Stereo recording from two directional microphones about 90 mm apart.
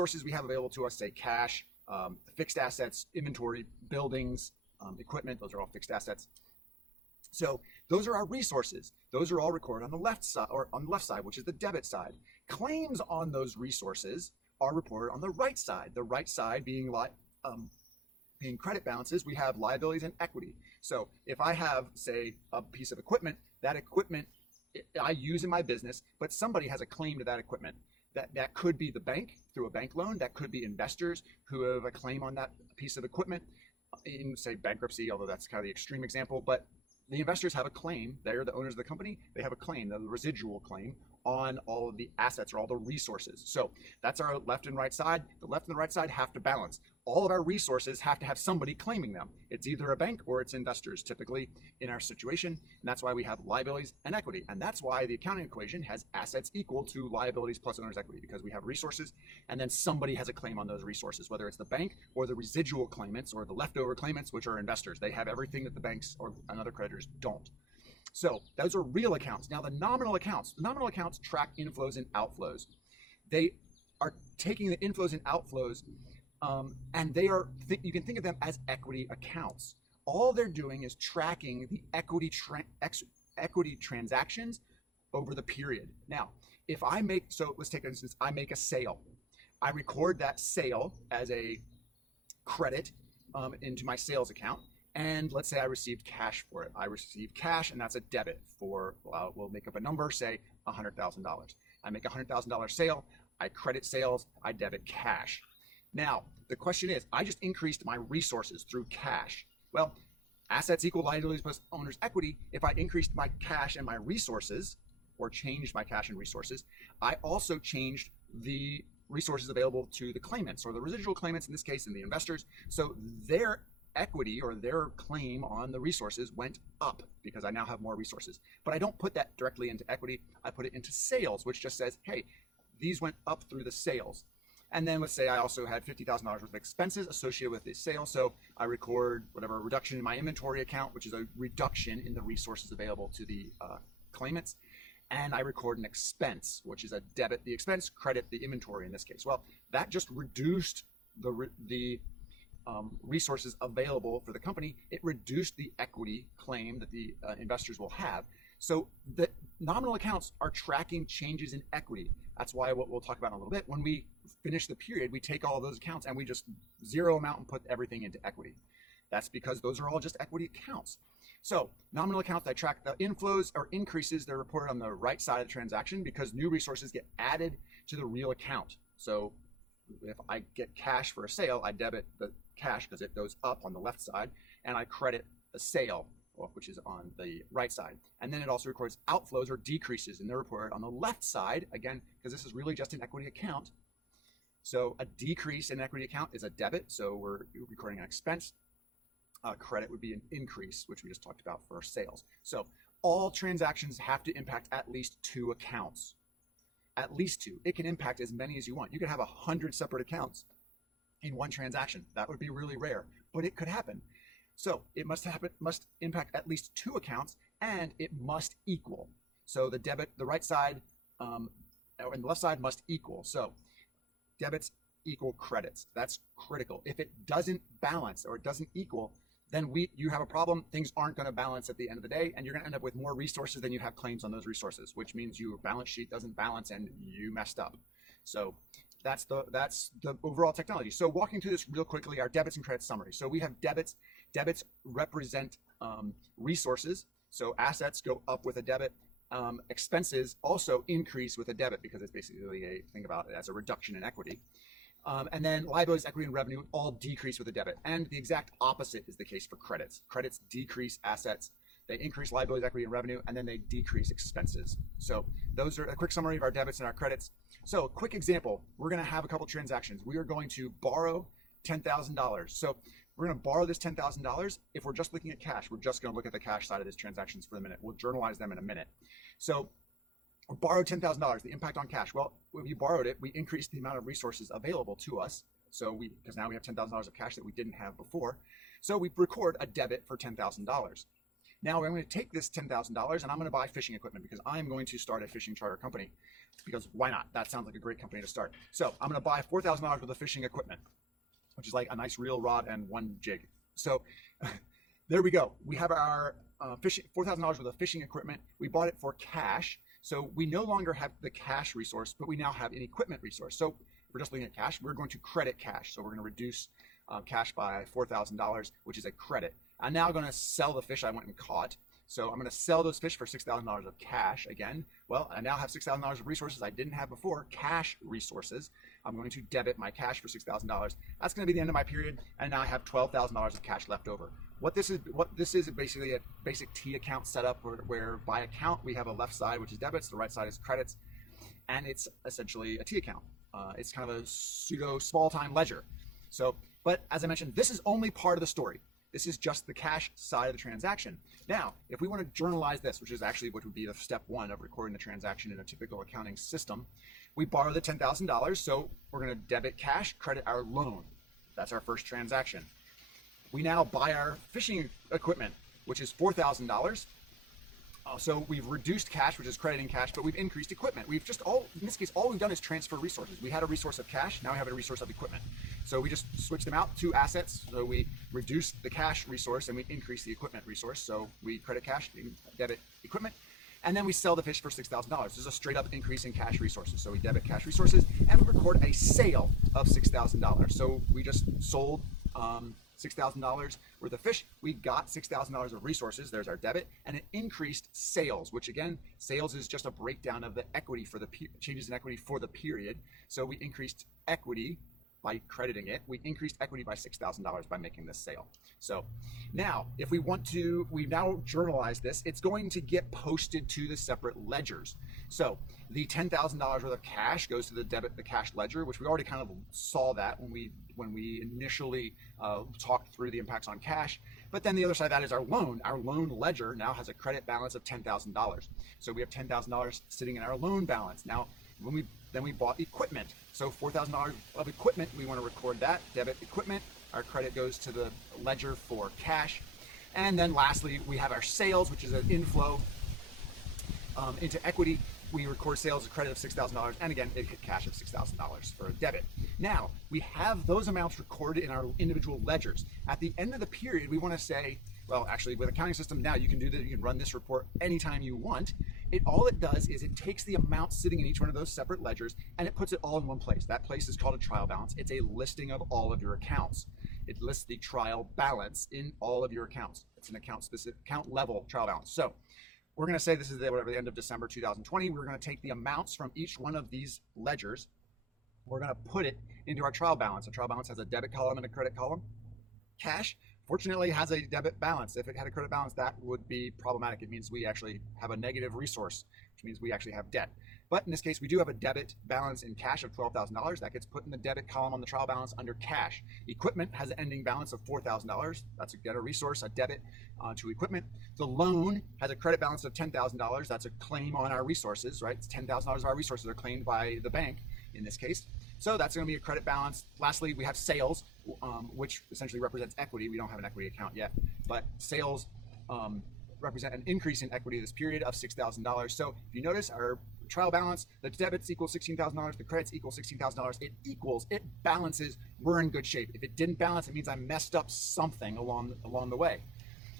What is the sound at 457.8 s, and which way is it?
Speech, 25° right (ahead or behind).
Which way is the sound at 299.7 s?
20° right (ahead or behind).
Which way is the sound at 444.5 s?
20° right (ahead or behind).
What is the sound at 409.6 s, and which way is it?
Speech, 25° right (ahead or behind).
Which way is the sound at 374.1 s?
25° right (ahead or behind).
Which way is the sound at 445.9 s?
25° right (ahead or behind).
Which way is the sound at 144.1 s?
25° right (ahead or behind).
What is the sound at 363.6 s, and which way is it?
Speech, 25° right (ahead or behind).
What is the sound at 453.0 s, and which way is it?
Speech, 25° right (ahead or behind).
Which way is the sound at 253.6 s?
25° right (ahead or behind).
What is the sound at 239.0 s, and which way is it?
Speech, 30° right (ahead or behind).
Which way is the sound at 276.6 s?
30° right (ahead or behind).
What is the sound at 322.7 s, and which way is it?
Speech, 20° right (ahead or behind).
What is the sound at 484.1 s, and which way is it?
Speech, 25° right (ahead or behind).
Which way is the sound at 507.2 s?
30° right (ahead or behind).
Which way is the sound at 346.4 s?
25° right (ahead or behind).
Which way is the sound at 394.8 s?
20° right (ahead or behind).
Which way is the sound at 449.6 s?
20° right (ahead or behind).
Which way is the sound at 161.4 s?
25° right (ahead or behind).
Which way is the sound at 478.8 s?
25° right (ahead or behind).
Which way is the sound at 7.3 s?
25° right (ahead or behind).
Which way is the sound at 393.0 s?
20° right (ahead or behind).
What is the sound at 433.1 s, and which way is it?
Speech, 20° right (ahead or behind).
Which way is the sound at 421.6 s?
20° right (ahead or behind).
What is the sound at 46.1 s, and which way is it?
Speech, 25° right (ahead or behind).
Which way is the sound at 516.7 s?
25° right (ahead or behind).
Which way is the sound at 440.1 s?
25° right (ahead or behind).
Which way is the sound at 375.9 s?
20° right (ahead or behind).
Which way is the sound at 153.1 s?
25° right (ahead or behind).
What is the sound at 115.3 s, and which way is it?
Speech, 25° right (ahead or behind).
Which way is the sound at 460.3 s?
30° right (ahead or behind).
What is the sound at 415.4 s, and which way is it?
Speech, 25° right (ahead or behind).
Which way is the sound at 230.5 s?
20° right (ahead or behind).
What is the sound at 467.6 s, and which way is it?
Speech, 25° right (ahead or behind).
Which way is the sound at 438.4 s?
25° right (ahead or behind).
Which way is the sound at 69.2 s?
25° right (ahead or behind).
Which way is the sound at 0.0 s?
20° right (ahead or behind).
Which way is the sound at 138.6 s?
25° right (ahead or behind).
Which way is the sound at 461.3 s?
20° right (ahead or behind).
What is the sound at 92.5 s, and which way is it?
Speech, 25° right (ahead or behind).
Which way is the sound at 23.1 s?
20° right (ahead or behind).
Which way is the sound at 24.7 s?
25° right (ahead or behind).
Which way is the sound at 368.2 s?
25° right (ahead or behind).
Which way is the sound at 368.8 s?
25° right (ahead or behind).